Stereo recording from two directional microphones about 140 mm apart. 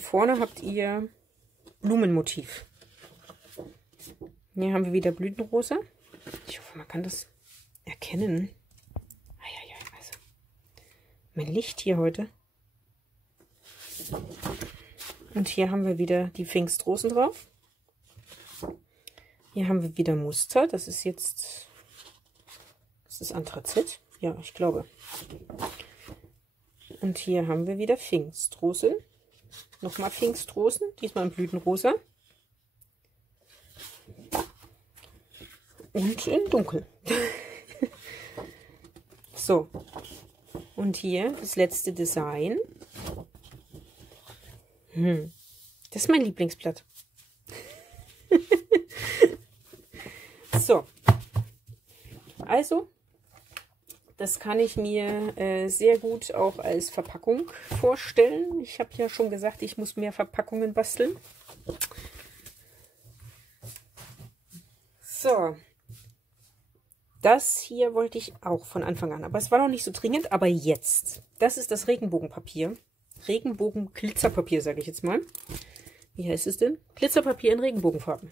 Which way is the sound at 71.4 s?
15° right (ahead or behind).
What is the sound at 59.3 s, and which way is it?
Speech, 20° right (ahead or behind).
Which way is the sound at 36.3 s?
Centre (ahead or behind).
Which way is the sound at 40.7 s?
15° right (ahead or behind).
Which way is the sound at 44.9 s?
5° right (ahead or behind).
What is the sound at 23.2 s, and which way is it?
Speech, 20° right (ahead or behind).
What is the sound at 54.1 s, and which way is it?
A woman's voice, 15° right (ahead or behind).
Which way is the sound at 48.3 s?
25° right (ahead or behind).